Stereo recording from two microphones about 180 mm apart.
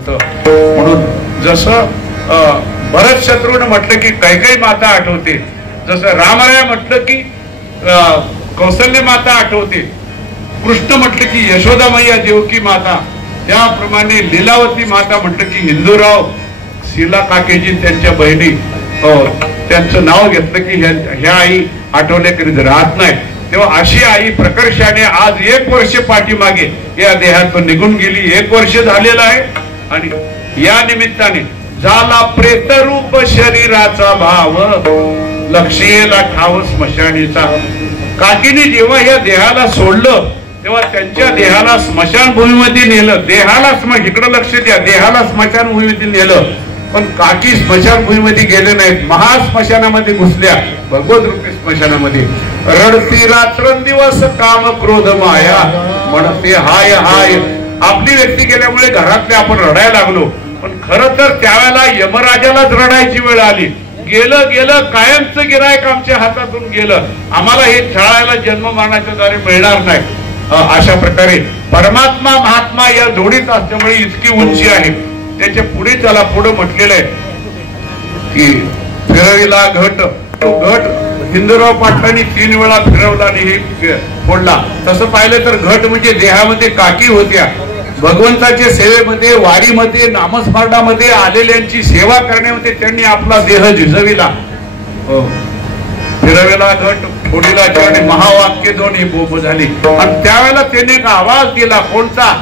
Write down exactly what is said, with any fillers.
म्हणून जसं भरत शत्रुघ्न म्हटलं की कैकेयी माता आठवते, जसं रामराय म्हटलं की कौशल्य माता आठवते, कृष्ण म्हटलं की यशोदा मैया देवकी माता, त्याप्रमाणे लीलावती माता म्हटलं की हिंदूराव शीला काकेजी त्यांच्या बहिणी त्यांचं नाव घेतलं की ह्या आई आठवल्या करीत राहत नाही. तेव्हा अशी आई प्रकर्षाने आज एक वर्ष पाठीमागे या देहातून निघून गेली. एक वर्ष झालेलं आहे आणि या निमित्ताने झाला प्रेतरूप शरीराचा भाव, लक्ष्येला ठाव स्मशानीचा. काकीने जेव्हा या देहाला सोडलं तेव्हा त्यांच्या देहाला स्मशानभूमीमध्ये नेलं. देहाला स्म इकडं लक्ष द्या, देहाला स्मशानभूमीमध्ये नेलं, पण काकी स्मशानभूमीमध्ये गेले नाहीत, महास्मशानामध्ये घुसल्या, भगवत रूपी स्मशानामध्ये. रडती रात्रंदिवस काम क्रोध माया म्हणते हाय हाय. आपली व्यक्ती गेल्यामुळे घरातले आपण रडायला लागलो, पण खरं तर त्यावेळेला यमराजालाच रडायची वेळ आली. गेलं गेलं कायमचं गिरायक आमच्या हातातून गेलं, आम्हाला हे खेळायला जन्म मरणाच्या द्वारे मिळणार नाही. अशा प्रकारे परमात्मा महात्मा या जोडीत असल्यामुळे इतकी उंची आहे. त्याच्या पुढे त्याला पुढे म्हटलेलं आहे की फिरविला घट. तो घट हिंदूराव पाटलांनी तीन वेळा फिरवला आणि हे फोडला. तसं पाहिलं तर घट म्हणजे देहामध्ये काकी होत्या. भगवंताच्या सेवेमध्ये, वारीमध्ये, नामस्मरणामध्ये आलेल्यांची सेवा करण्यामध्ये त्यांनी आपला देह झिजविला. फिरविला घट फोडीला महावाक्य दोन ही बोब झाली. आणि त्यावेळेला त्याने एक आवाज दिला, कोणता?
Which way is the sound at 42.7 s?
10° left (ahead or behind).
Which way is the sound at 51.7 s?
20° left (ahead or behind).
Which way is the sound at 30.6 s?
10° left (ahead or behind).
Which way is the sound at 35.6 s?
10° left (ahead or behind).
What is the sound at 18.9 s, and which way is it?
A man's voice, 10° left (ahead or behind).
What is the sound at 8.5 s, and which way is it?
A man's voice, 15° left (ahead or behind).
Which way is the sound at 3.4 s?
15° left (ahead or behind).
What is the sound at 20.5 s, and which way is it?
A man's voice, 10° left (ahead or behind).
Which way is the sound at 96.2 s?
15° left (ahead or behind).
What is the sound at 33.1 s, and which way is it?
A man's voice, 10° left (ahead or behind).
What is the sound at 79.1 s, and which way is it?
A man's voice, 20° left (ahead or behind).